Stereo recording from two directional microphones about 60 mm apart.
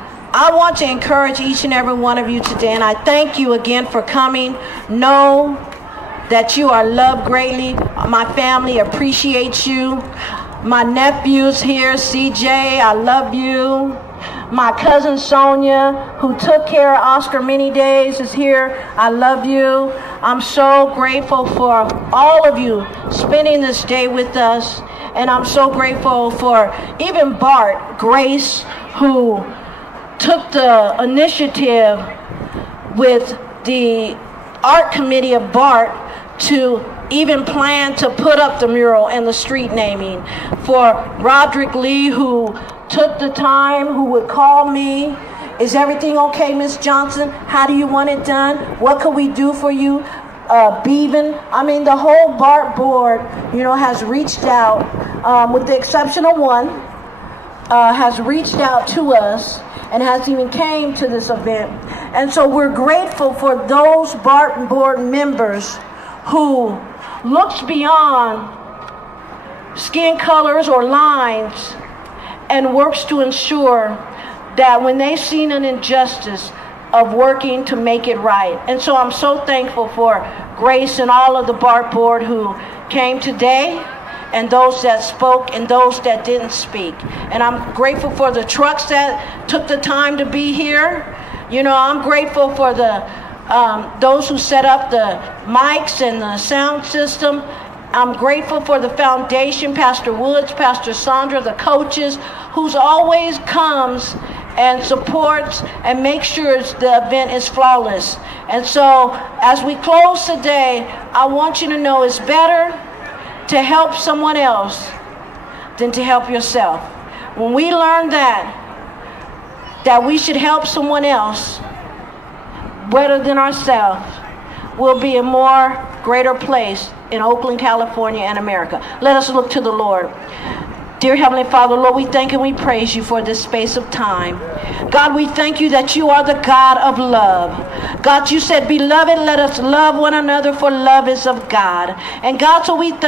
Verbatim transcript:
I want to encourage each and every one of you today, and I thank you again for coming. Know that you are loved greatly. My family appreciates you. My nephews here, C J, I love you. My cousin Sonia, who took care of Oscar many days, is here. I love you. I'm so grateful for all of you spending this day with us. And I'm so grateful for even Bart Grace, who took the initiative with the art committee of Bart to even plan to put up the mural and the street naming. For Roderick Lee, who took the time, who would call me, is everything okay, Miss Johnson? How do you want it done? What can we do for you? Uh, Beaven, I mean, the whole Bart board, you know, has reached out, um, with the exception of one, uh, has reached out to us and has even came to this event. And so we're grateful for those Bart board members who looks beyond skin colors or lines and works to ensure that when they've seen an injustice, of working to make it right. And so I'm so thankful for Grace and all of the Bart board who came today, and those that spoke and those that didn't speak. And I'm grateful for the trucks that took the time to be here. You know, I'm grateful for the um, those who set up the mics and the sound system. I'm grateful for the foundation, Pastor Woods, Pastor Sandra, the coaches, who's always comes and supports and makes sure the event is flawless. And so as we close today, I want you to know it's better to help someone else than to help yourself. When we learn that, that we should help someone else better than ourselves, we'll be a more greater place in Oakland, California, and America. Let us look to the Lord. Dear Heavenly Father, Lord, we thank and we praise you for this space of time. God, we thank you that you are the God of love. God, you said, beloved, let us love one another, for love is of God. And God, so we thank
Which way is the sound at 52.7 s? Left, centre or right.
Left.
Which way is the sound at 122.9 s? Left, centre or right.
Right.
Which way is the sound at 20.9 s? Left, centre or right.
Centre.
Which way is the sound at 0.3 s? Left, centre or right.
Right.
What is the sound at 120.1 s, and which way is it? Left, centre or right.
A man's voice, right.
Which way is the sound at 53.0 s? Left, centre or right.
Left.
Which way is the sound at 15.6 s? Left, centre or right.
Left.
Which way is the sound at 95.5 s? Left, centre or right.
Right.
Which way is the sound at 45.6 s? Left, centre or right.
Right.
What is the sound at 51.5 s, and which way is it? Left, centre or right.
A woman's voice, centre.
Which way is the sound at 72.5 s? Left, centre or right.
Right.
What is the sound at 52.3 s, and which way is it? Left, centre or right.
A man's voice, centre.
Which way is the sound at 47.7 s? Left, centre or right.
Right.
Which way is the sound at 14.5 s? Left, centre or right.
Centre.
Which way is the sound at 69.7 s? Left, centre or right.
Right.